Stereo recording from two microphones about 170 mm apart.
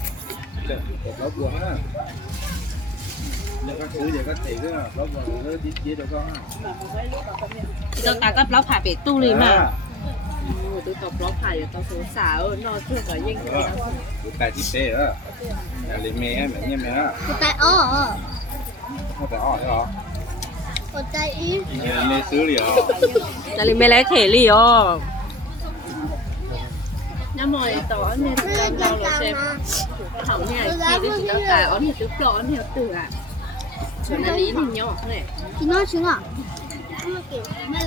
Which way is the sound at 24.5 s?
20° left (ahead or behind).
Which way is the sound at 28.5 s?
20° right (ahead or behind).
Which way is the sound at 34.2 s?
50° left (ahead or behind).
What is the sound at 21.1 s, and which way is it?
A child's voice, 20° right (ahead or behind).